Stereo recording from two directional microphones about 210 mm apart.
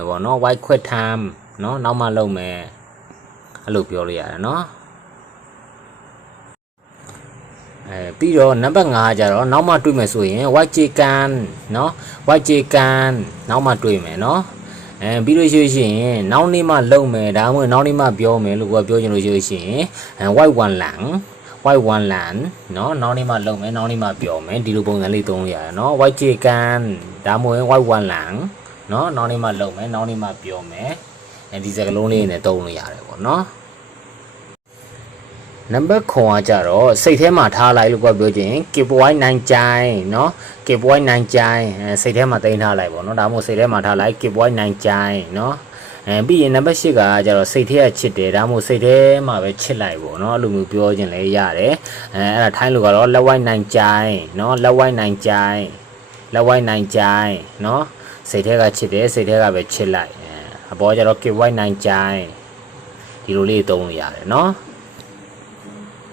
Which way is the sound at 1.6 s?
15° right (ahead or behind).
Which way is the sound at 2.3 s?
Centre (ahead or behind).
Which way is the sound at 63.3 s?
10° right (ahead or behind).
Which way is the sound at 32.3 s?
20° right (ahead or behind).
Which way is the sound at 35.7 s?
10° right (ahead or behind).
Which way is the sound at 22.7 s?
Centre (ahead or behind).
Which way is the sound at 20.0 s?
15° right (ahead or behind).